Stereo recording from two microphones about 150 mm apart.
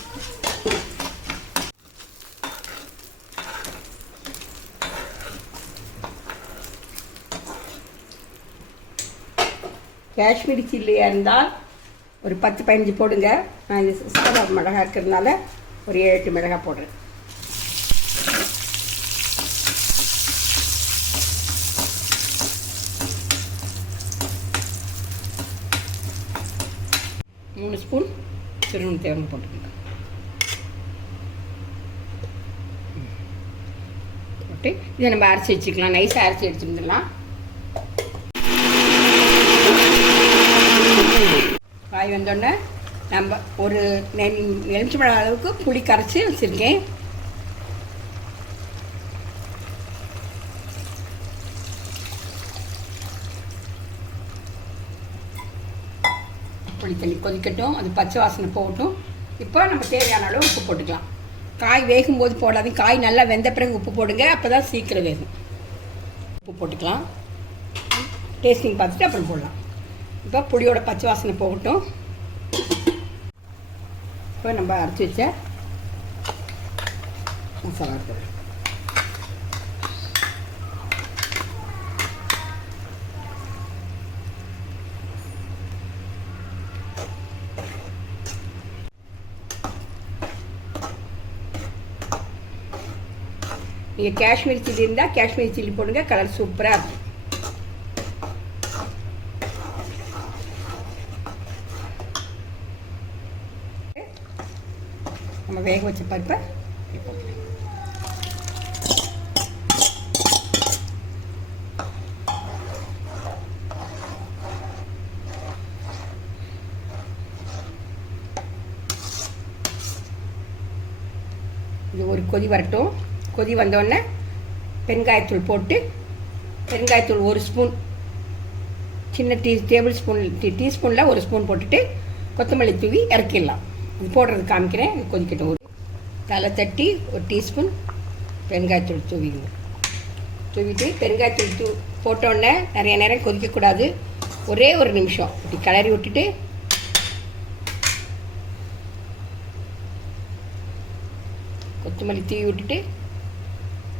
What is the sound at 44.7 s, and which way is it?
A woman's voice, 90° right.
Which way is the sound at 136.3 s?
65° right (ahead or behind).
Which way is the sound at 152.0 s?
60° right (ahead or behind).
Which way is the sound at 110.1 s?
25° right (ahead or behind).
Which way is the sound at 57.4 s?
90° right.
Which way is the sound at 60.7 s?
80° right.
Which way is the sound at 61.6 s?
90° right.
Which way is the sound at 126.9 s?
90° right.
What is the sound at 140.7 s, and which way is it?
A woman's voice, 90° right.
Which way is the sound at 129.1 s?
90° right.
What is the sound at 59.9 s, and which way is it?
A woman's voice, 90° right.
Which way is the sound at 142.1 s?
65° right (ahead or behind).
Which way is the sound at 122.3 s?
90° right.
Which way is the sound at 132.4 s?
90° right.